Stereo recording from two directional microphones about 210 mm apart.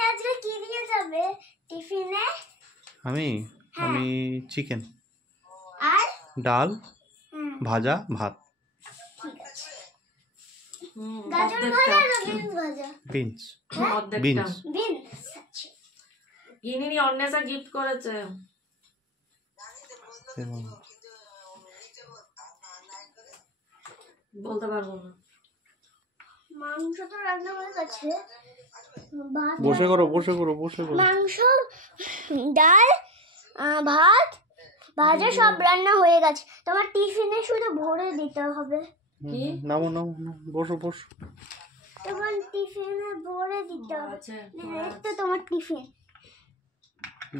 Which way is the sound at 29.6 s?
20° right (ahead or behind).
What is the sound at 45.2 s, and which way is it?
Speech, 5° left (ahead or behind).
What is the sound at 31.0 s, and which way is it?
A woman's voice, 45° right (ahead or behind).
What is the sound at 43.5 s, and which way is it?
Speech, 15° right (ahead or behind).